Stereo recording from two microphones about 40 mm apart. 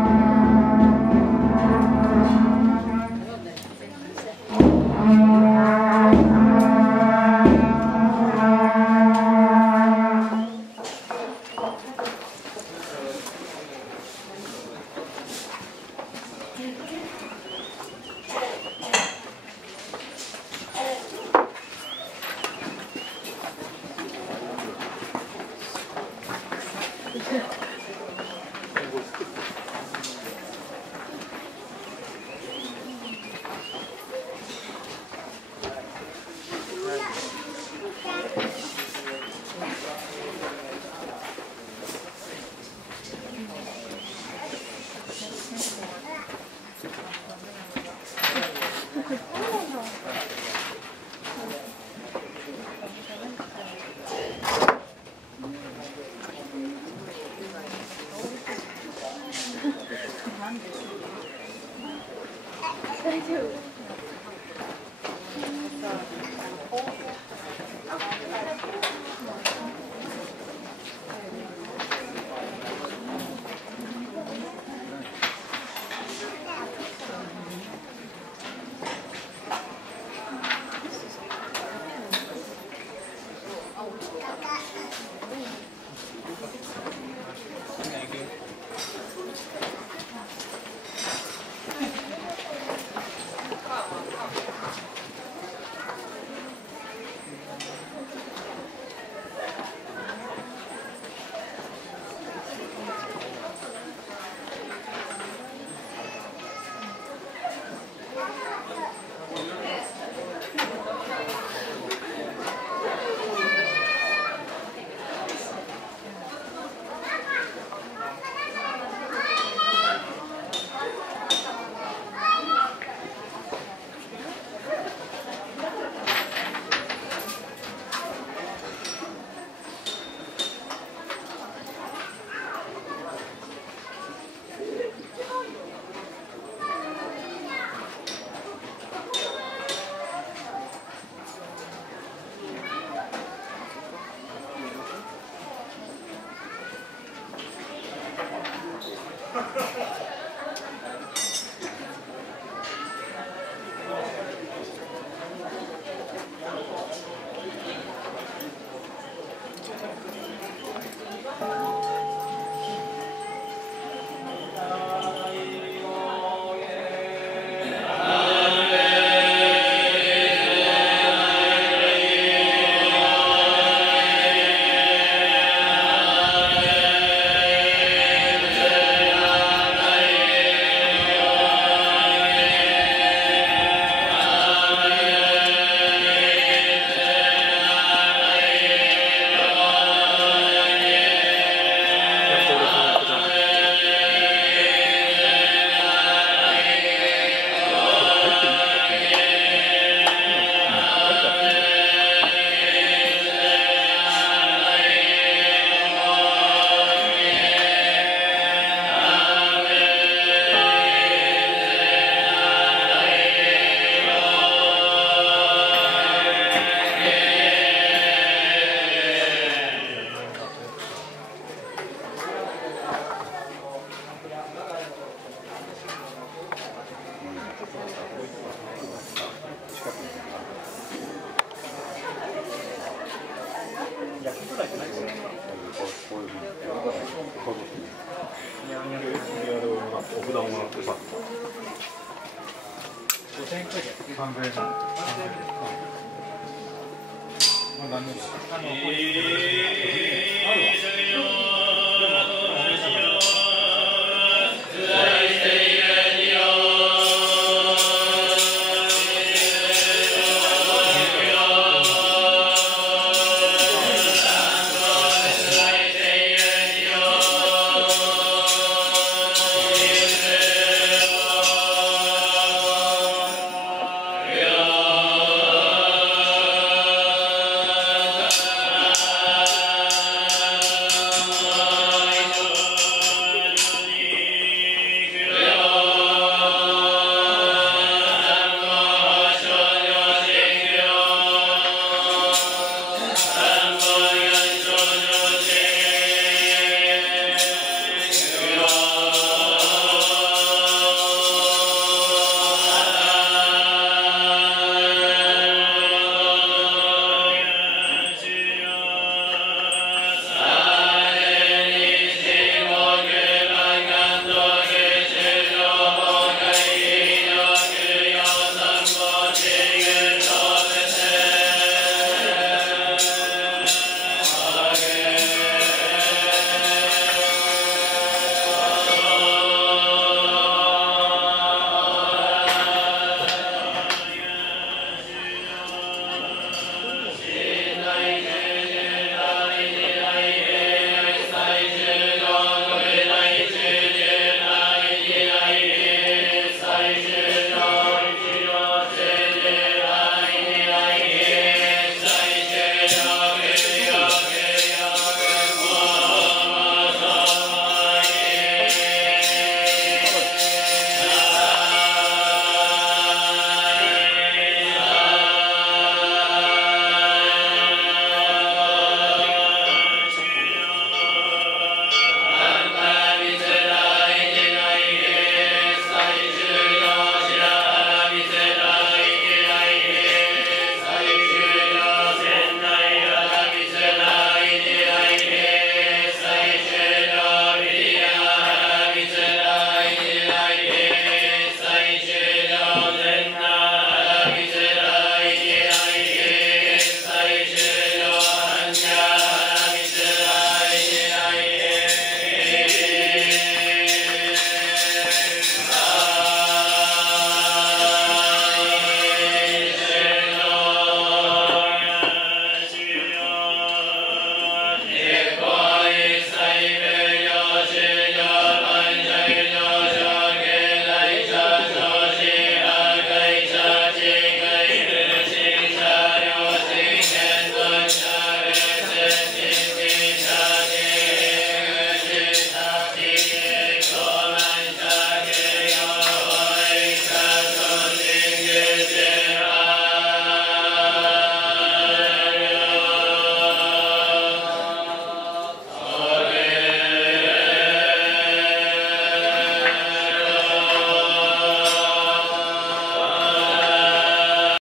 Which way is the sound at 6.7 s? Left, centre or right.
Centre.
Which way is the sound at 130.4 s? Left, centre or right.
Centre.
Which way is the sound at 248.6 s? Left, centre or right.
Centre.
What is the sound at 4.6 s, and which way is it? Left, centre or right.
Music, centre.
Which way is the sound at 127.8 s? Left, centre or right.
Left.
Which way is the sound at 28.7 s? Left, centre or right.
Left.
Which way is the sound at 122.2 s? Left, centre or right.
Left.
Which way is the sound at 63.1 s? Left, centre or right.
Left.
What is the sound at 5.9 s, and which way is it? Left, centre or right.
Music, centre.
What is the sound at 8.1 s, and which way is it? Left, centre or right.
Cattle, centre.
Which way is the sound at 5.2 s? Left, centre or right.
Centre.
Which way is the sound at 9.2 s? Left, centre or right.
Centre.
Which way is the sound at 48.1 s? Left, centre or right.
Left.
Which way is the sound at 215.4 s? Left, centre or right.
Centre.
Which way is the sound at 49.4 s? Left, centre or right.
Left.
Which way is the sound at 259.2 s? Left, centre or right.
Centre.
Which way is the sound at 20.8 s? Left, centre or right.
Left.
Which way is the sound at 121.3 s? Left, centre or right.
Centre.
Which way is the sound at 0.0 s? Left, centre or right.
Centre.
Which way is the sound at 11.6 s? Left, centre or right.
Right.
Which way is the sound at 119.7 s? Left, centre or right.
Left.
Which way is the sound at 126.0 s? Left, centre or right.
Left.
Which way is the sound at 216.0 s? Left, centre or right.
Centre.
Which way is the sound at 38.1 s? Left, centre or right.
Left.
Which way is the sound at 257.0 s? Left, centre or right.
Centre.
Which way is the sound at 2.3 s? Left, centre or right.
Centre.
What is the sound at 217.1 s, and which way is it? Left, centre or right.
Chant, centre.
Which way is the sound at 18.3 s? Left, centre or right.
Left.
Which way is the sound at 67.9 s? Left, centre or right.
Left.